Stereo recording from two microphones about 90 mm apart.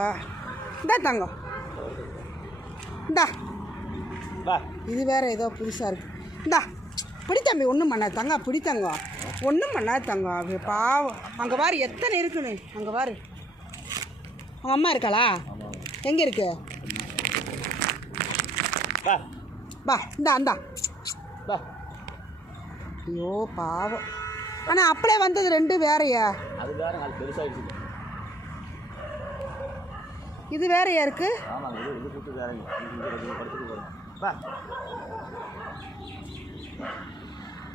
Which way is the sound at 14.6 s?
90° left.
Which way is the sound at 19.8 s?
35° left (ahead or behind).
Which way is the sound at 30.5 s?
25° left (ahead or behind).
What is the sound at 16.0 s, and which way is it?
Speech, 90° left.